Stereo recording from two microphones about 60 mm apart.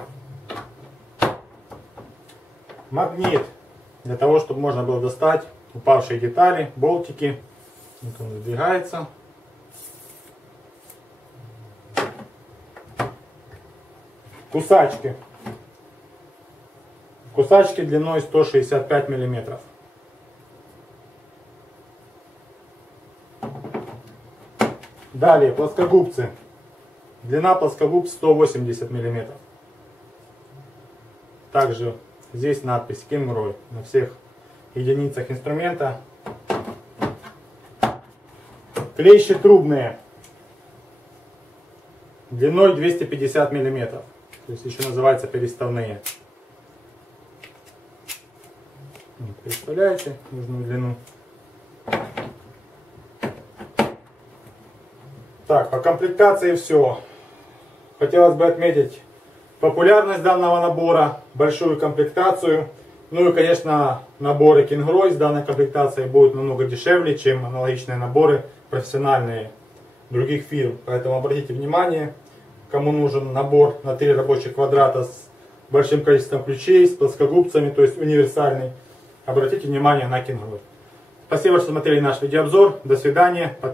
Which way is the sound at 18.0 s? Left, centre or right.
Centre.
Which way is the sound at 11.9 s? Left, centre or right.
Centre.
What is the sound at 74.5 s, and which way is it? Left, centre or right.
Speech, centre.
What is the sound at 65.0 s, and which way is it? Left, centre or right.
Speech, centre.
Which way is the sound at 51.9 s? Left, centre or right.
Centre.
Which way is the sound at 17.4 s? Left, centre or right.
Right.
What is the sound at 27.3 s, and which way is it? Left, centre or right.
Speech, centre.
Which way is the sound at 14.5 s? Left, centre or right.
Centre.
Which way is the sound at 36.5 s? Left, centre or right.
Centre.